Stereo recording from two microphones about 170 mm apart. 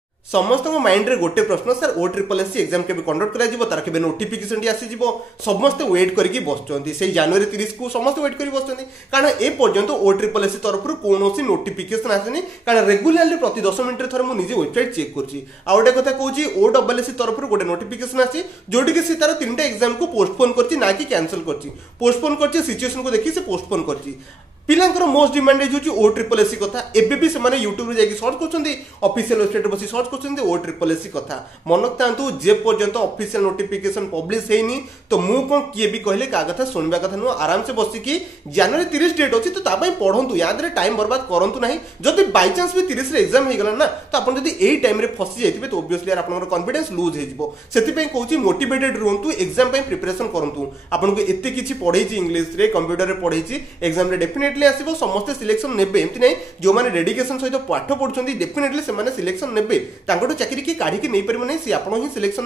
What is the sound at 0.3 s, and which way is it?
Speech, 10° left (ahead or behind).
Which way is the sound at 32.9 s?
15° left (ahead or behind).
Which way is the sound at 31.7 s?
5° left (ahead or behind).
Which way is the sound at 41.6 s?
15° left (ahead or behind).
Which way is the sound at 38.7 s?
10° left (ahead or behind).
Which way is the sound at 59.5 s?
15° left (ahead or behind).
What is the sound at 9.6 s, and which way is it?
Speech, 15° left (ahead or behind).